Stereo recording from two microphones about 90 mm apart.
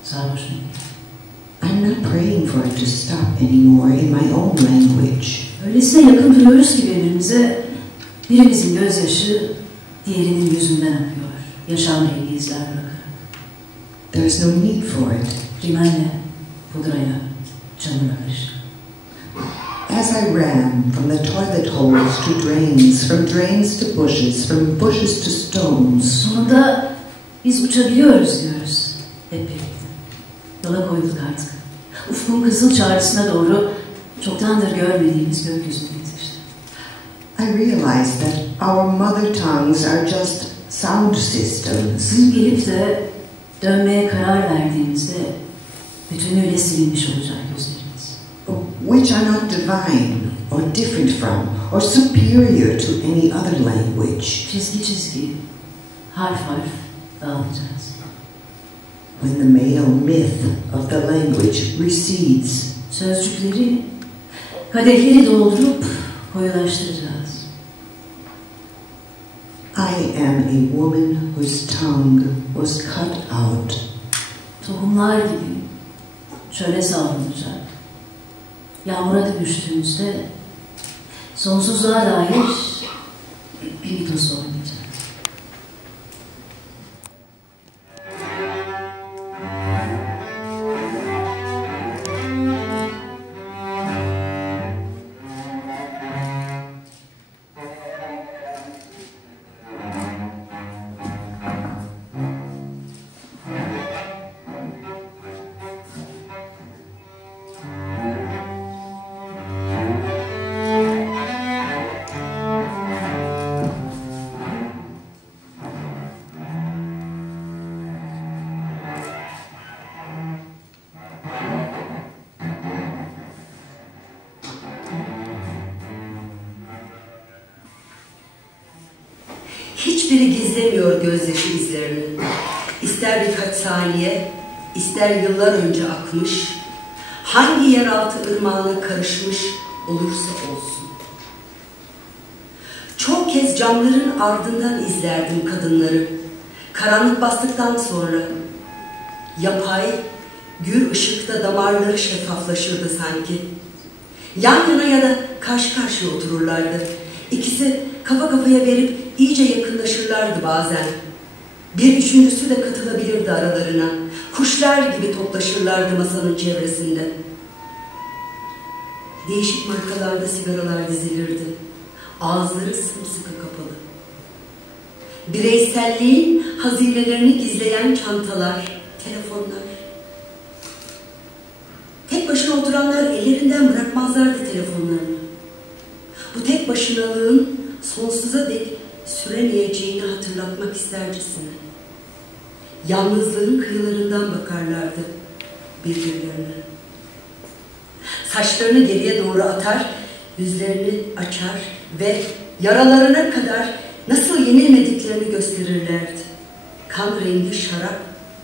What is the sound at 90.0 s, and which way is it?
Music, 5° right (ahead or behind).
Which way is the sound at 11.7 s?
Centre (ahead or behind).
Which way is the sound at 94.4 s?
20° right (ahead or behind).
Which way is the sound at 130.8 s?
10° left (ahead or behind).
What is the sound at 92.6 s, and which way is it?
Cello, 10° right (ahead or behind).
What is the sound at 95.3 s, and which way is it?
Cello, 15° right (ahead or behind).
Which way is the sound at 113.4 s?
20° right (ahead or behind).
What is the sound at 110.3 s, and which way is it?
Cello, 25° right (ahead or behind).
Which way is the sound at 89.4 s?
25° right (ahead or behind).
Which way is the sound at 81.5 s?
10° left (ahead or behind).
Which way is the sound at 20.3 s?
Centre (ahead or behind).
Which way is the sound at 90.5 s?
10° right (ahead or behind).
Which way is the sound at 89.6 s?
10° right (ahead or behind).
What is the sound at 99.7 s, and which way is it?
Music, 15° right (ahead or behind).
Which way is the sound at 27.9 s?
5° left (ahead or behind).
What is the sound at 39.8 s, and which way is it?
A woman's voice, 5° right (ahead or behind).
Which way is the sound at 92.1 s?
15° right (ahead or behind).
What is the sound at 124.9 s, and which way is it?
Music, 10° right (ahead or behind).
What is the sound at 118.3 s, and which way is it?
Music, 15° right (ahead or behind).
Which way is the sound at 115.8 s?
10° right (ahead or behind).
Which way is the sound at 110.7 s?
10° right (ahead or behind).